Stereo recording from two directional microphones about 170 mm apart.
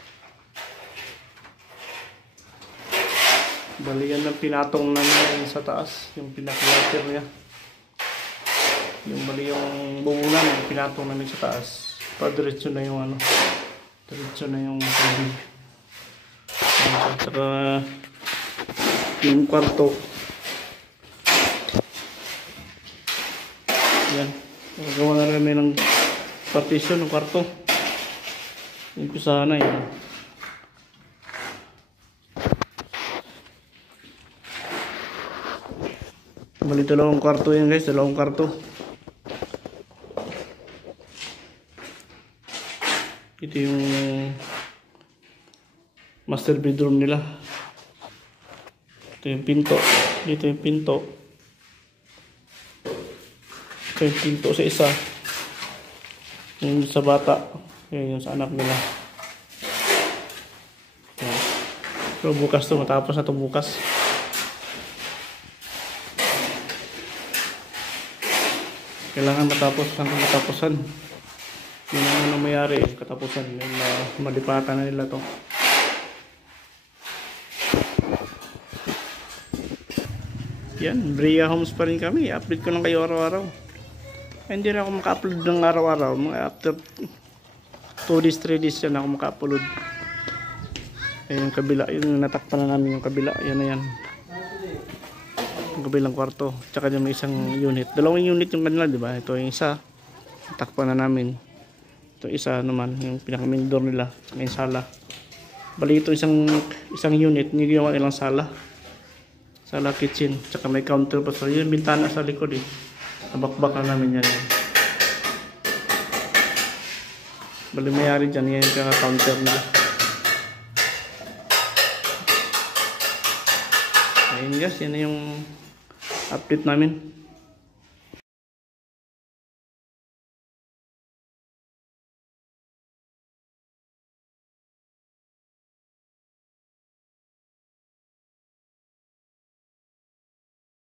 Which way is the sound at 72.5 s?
5° left (ahead or behind).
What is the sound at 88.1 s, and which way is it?
Speech, centre (ahead or behind).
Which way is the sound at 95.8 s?
Centre (ahead or behind).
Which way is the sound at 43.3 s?
Centre (ahead or behind).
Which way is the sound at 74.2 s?
5° left (ahead or behind).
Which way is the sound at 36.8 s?
5° right (ahead or behind).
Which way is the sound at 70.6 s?
Centre (ahead or behind).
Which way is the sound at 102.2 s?
5° left (ahead or behind).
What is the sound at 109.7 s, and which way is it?
Speech, 5° left (ahead or behind).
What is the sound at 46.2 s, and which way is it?
Speech, centre (ahead or behind).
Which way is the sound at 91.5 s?
5° left (ahead or behind).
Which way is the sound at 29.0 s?
10° left (ahead or behind).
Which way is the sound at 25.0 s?
10° left (ahead or behind).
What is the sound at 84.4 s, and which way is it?
Speech, centre (ahead or behind).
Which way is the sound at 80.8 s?
Centre (ahead or behind).